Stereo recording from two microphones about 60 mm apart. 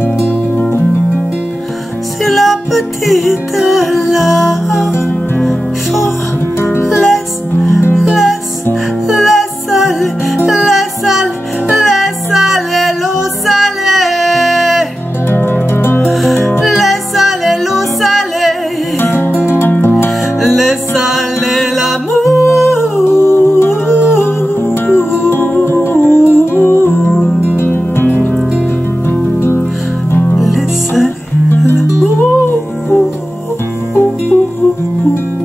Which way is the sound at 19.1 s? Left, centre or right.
Left.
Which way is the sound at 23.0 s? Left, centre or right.
Left.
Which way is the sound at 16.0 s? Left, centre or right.
Centre.